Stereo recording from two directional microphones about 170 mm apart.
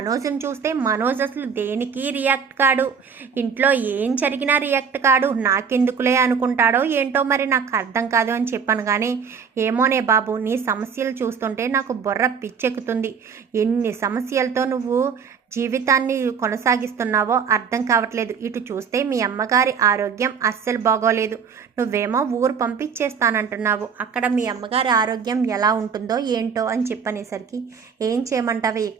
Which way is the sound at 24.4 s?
20° right (ahead or behind).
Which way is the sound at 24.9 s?
25° right (ahead or behind).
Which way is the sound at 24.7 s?
35° right (ahead or behind).